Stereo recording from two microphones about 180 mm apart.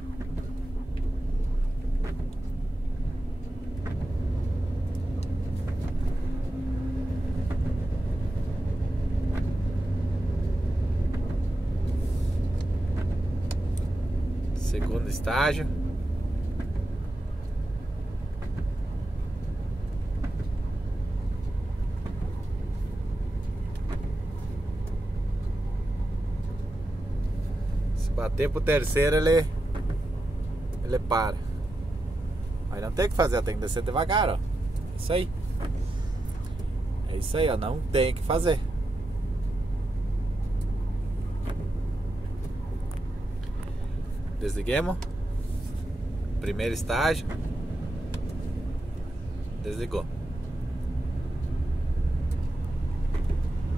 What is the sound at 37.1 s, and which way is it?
Speech, 30° right (ahead or behind).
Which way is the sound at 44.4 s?
5° left (ahead or behind).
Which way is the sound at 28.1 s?
10° right (ahead or behind).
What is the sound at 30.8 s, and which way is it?
Speech, 20° right (ahead or behind).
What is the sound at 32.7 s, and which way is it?
Speech, 20° right (ahead or behind).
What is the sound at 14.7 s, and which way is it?
Speech, 5° left (ahead or behind).